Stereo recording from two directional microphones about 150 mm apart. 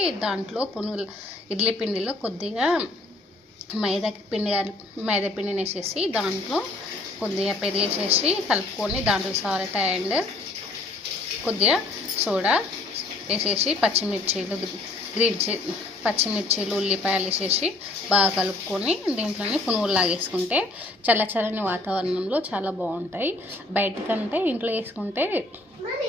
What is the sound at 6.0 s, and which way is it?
A woman's voice, 5° right (ahead or behind).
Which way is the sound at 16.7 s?
5° right (ahead or behind).